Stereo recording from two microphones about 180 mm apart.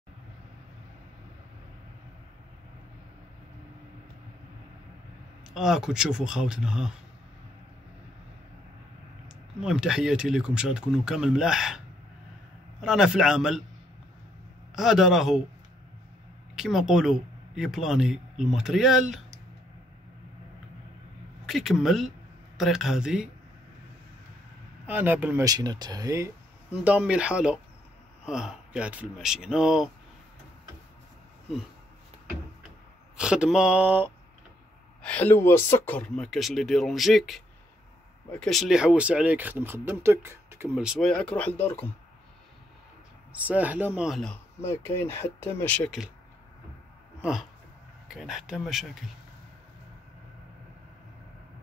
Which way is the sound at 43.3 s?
10° right (ahead or behind).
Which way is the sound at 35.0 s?
5° left (ahead or behind).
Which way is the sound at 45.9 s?
5° right (ahead or behind).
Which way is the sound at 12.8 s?
5° right (ahead or behind).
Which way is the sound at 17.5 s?
Centre (ahead or behind).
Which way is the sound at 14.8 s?
Centre (ahead or behind).